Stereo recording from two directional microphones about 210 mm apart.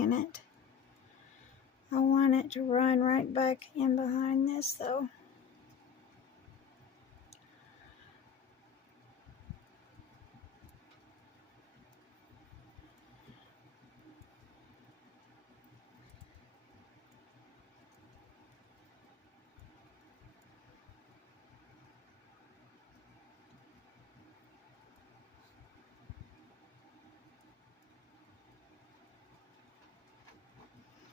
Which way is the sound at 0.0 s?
40° left (ahead or behind).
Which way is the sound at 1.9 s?
35° left (ahead or behind).